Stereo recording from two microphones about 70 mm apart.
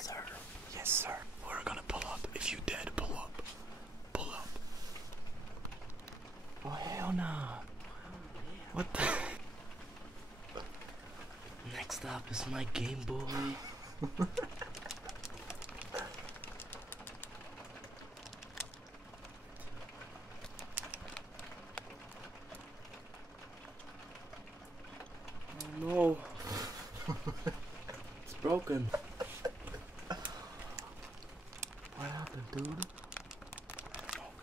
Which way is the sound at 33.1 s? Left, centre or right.
Left.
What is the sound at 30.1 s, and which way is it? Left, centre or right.
Tick-tock, right.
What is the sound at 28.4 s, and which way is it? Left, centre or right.
Speech, right.